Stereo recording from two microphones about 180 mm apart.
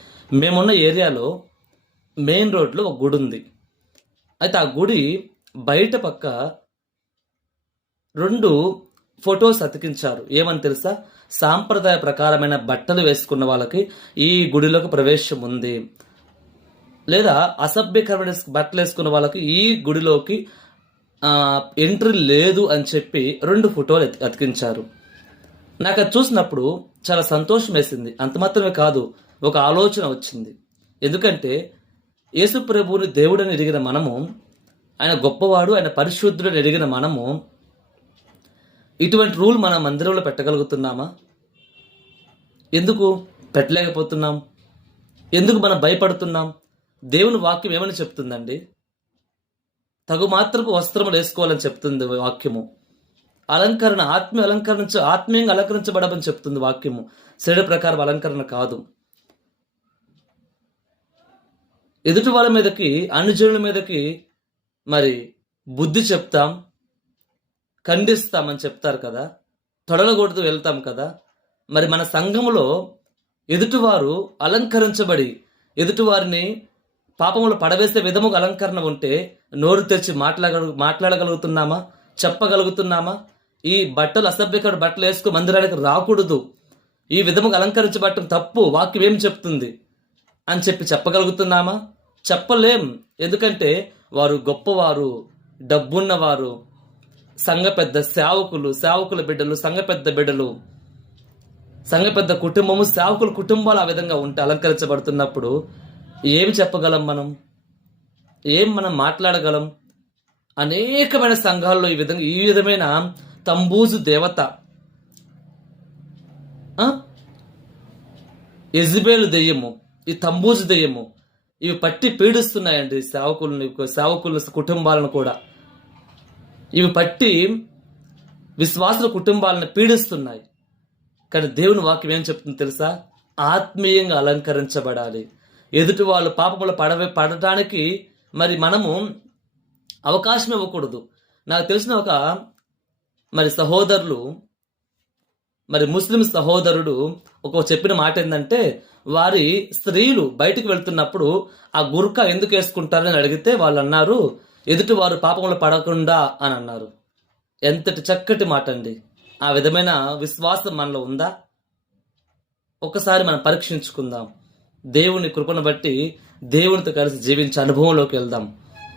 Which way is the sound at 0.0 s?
25° right (ahead or behind).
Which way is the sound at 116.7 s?
25° right (ahead or behind).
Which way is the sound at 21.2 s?
20° right (ahead or behind).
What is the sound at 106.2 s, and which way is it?
Speech, 25° right (ahead or behind).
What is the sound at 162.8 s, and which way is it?
Speech, 25° right (ahead or behind).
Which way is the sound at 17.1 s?
25° right (ahead or behind).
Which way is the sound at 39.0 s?
25° right (ahead or behind).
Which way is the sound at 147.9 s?
25° right (ahead or behind).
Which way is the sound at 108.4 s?
25° right (ahead or behind).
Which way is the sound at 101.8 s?
25° right (ahead or behind).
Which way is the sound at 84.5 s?
25° right (ahead or behind).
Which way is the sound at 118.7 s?
25° right (ahead or behind).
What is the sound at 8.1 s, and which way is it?
Speech, 25° right (ahead or behind).